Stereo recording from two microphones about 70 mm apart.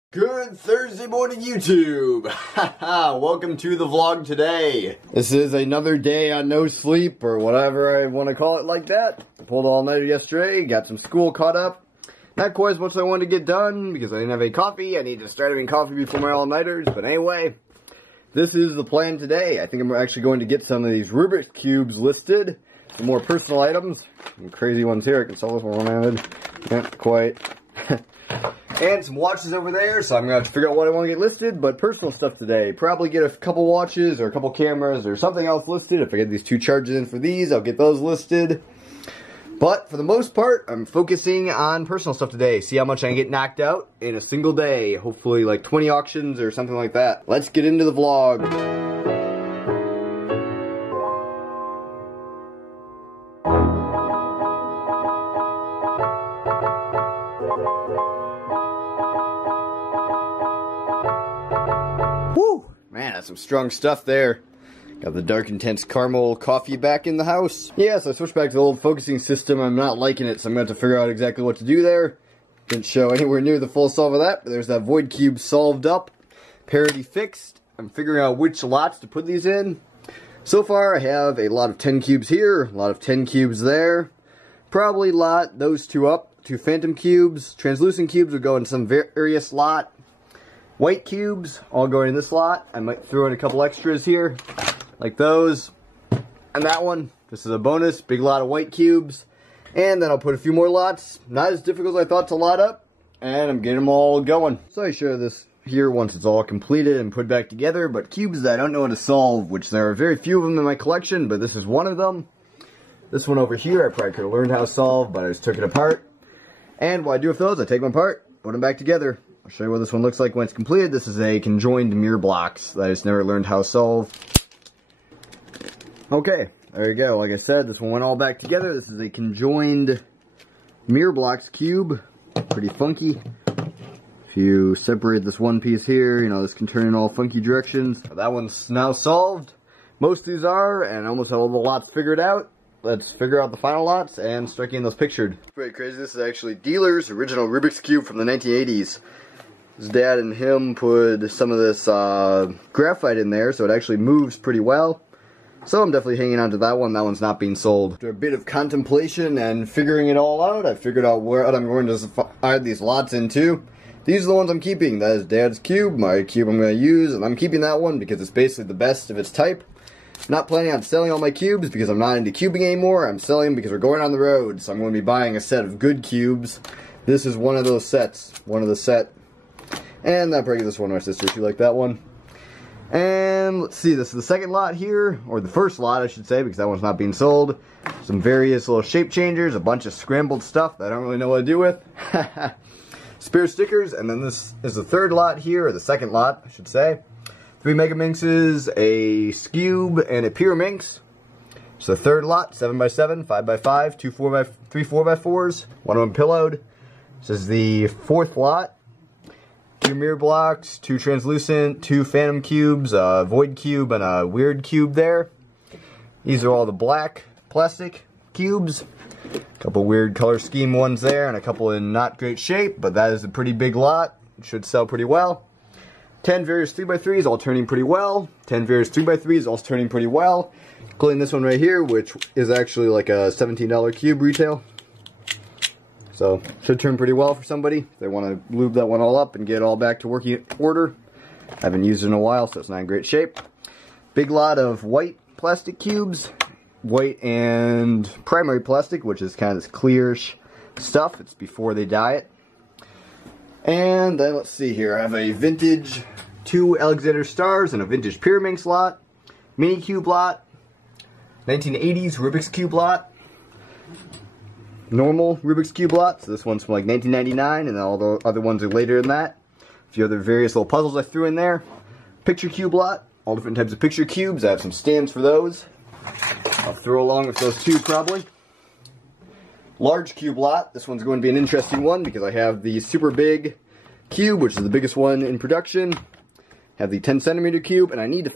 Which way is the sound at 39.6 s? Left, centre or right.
Centre.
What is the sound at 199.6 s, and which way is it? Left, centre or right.
Speech, left.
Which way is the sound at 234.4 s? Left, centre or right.
Centre.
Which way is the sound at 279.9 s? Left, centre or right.
Right.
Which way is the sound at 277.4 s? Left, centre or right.
Right.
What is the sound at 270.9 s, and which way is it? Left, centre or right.
Speech, centre.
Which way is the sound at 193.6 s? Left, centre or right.
Left.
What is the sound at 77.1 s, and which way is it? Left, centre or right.
Speech, centre.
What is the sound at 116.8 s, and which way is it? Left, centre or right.
Speech, right.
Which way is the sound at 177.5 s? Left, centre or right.
Centre.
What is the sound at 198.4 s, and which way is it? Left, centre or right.
Speech, centre.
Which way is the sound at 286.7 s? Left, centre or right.
Centre.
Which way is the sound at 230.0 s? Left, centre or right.
Centre.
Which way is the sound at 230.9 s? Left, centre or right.
Centre.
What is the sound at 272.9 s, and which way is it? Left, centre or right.
Speech, left.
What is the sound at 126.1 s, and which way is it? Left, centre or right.
Speech, right.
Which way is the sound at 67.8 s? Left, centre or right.
Right.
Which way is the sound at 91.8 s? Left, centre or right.
Right.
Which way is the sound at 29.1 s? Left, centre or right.
Right.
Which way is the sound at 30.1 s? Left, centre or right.
Right.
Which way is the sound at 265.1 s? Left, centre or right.
Left.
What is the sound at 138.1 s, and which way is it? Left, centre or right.
A man's voice, right.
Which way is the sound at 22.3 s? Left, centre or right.
Right.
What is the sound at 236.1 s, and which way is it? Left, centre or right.
Speech, right.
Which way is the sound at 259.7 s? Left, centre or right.
Left.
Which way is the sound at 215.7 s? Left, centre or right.
Centre.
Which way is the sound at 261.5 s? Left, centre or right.
Centre.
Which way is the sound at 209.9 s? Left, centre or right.
Centre.